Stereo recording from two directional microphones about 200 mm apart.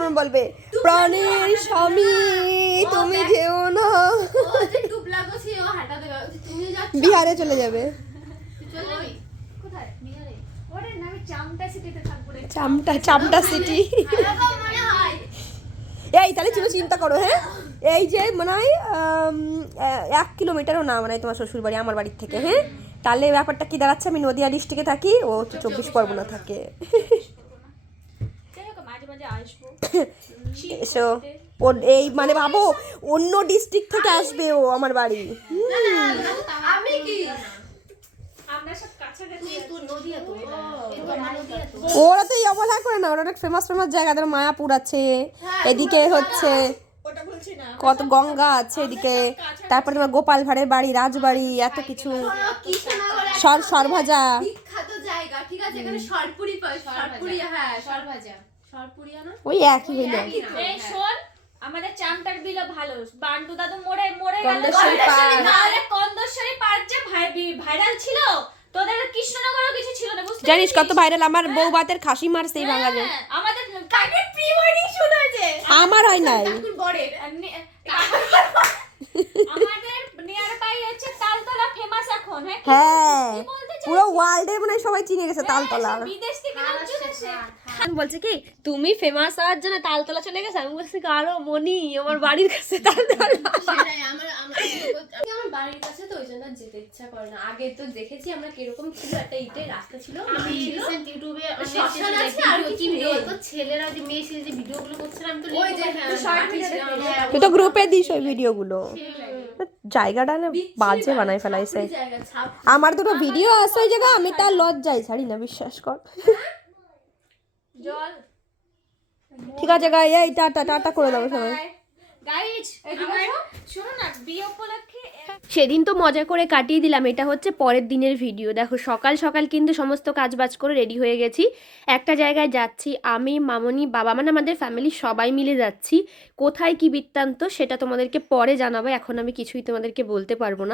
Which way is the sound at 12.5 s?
5° left (ahead or behind).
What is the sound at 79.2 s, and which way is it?
Speech, 25° right (ahead or behind).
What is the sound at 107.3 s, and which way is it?
A woman's voice, 5° left (ahead or behind).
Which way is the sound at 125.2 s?
5° left (ahead or behind).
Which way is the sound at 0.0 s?
15° right (ahead or behind).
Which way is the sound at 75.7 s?
25° right (ahead or behind).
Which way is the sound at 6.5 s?
20° right (ahead or behind).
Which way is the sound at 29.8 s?
10° right (ahead or behind).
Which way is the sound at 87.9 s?
10° right (ahead or behind).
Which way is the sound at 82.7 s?
15° left (ahead or behind).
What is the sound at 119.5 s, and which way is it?
A woman's voice, centre (ahead or behind).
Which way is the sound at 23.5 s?
10° right (ahead or behind).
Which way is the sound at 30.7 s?
10° right (ahead or behind).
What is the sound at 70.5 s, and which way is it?
A woman's voice, 5° right (ahead or behind).